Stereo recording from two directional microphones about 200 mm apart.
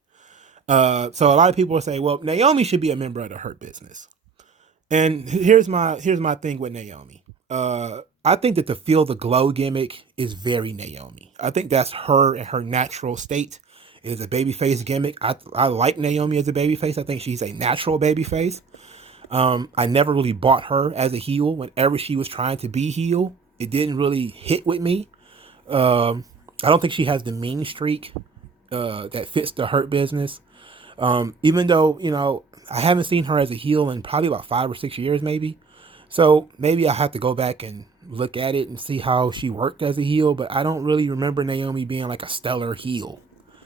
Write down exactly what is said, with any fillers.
Uh, so a lot of people are saying, well, Naomi should be a member of the Hurt Business. And here's my here's my thing with Naomi. Uh, I think that the Feel the Glow gimmick is very Naomi. I think that's her and her natural state is a babyface gimmick. I I like Naomi as a babyface. I think she's a natural babyface. Um, I never really bought her as a heel. Whenever she was trying to be heel, it didn't really hit with me. Um, I don't think she has the mean streak uh, that fits the Hurt Business. Um, even though, you know, I haven't seen her as a heel in probably about five or six years, maybe. So maybe I have to go back and look at it and see how she worked as a heel. But I don't really remember Naomi being like a stellar heel.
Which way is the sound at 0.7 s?
35° right (ahead or behind).